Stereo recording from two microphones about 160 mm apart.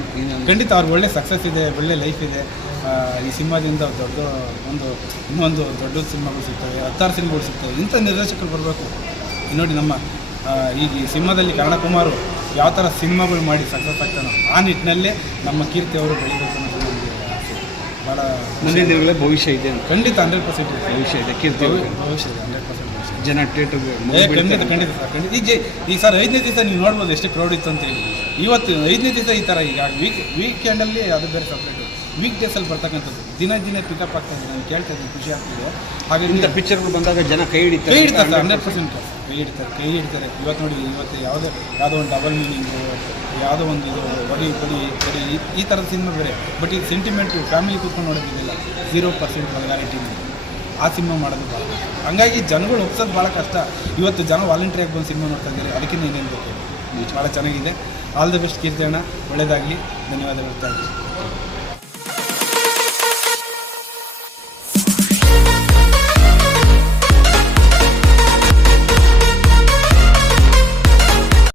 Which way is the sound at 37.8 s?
30° left (ahead or behind).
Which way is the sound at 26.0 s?
35° left (ahead or behind).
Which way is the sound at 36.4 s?
75° left (ahead or behind).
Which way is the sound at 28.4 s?
30° left (ahead or behind).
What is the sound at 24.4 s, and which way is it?
Speech, 35° left (ahead or behind).